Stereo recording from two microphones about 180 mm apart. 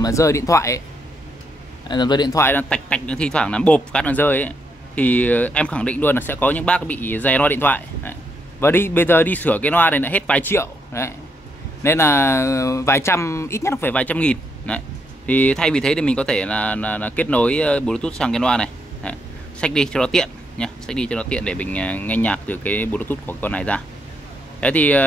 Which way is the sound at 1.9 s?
25° left (ahead or behind).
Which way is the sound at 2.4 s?
10° left (ahead or behind).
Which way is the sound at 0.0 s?
15° left (ahead or behind).